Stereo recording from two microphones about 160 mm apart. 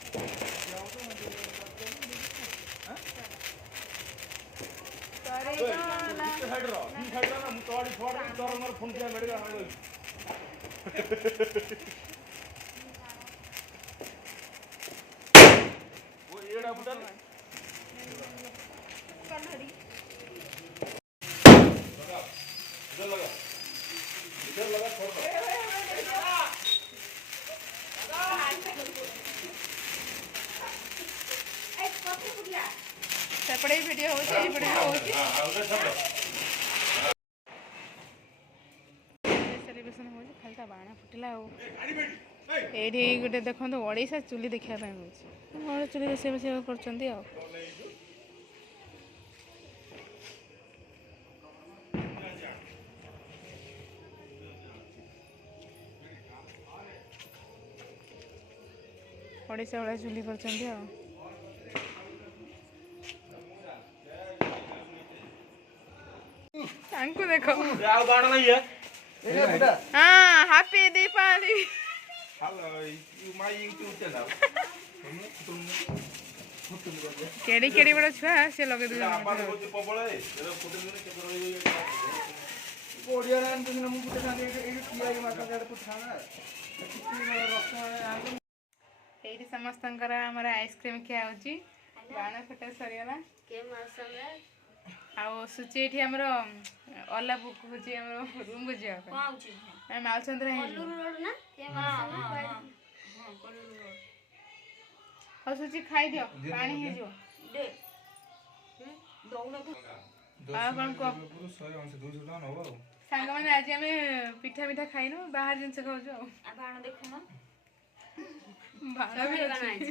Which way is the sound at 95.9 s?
10° left (ahead or behind).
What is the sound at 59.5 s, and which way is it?
A woman's voice, 5° right (ahead or behind).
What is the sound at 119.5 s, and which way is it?
A woman's voice, centre (ahead or behind).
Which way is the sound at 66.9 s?
5° right (ahead or behind).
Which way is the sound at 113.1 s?
10° left (ahead or behind).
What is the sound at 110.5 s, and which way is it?
A woman's voice, 15° left (ahead or behind).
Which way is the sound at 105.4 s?
10° left (ahead or behind).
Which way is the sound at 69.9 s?
5° right (ahead or behind).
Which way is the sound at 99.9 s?
20° left (ahead or behind).